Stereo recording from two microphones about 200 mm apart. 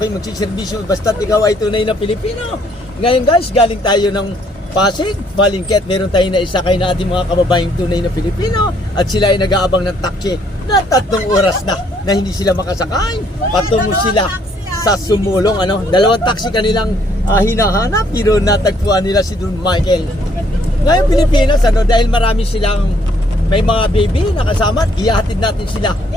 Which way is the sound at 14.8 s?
20° left (ahead or behind).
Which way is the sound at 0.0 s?
20° left (ahead or behind).